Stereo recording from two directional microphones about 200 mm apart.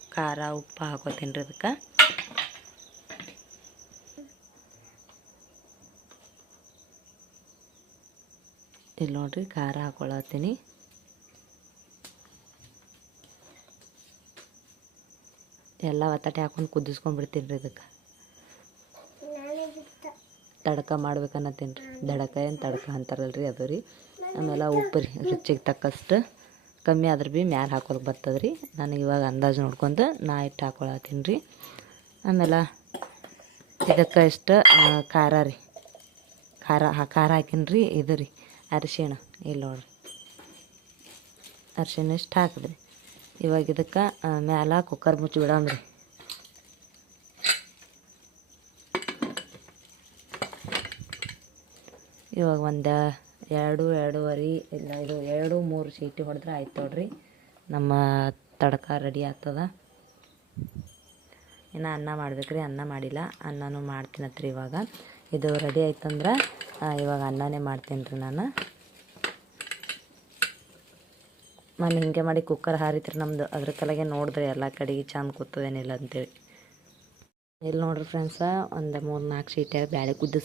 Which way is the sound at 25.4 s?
50° right (ahead or behind).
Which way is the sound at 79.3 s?
35° right (ahead or behind).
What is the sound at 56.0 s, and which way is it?
Speech, 45° right (ahead or behind).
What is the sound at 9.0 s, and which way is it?
Speech, 35° right (ahead or behind).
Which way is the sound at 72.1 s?
10° right (ahead or behind).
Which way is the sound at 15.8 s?
35° right (ahead or behind).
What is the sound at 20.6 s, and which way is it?
Speech, 25° right (ahead or behind).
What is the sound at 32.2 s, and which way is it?
Speech, 55° right (ahead or behind).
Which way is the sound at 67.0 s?
10° right (ahead or behind).